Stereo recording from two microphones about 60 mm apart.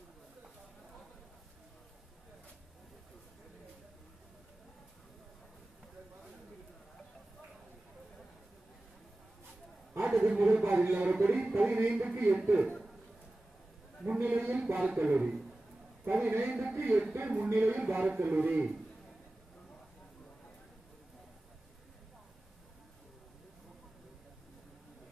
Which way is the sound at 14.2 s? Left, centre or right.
Right.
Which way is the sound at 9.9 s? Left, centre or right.
Centre.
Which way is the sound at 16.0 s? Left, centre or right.
Right.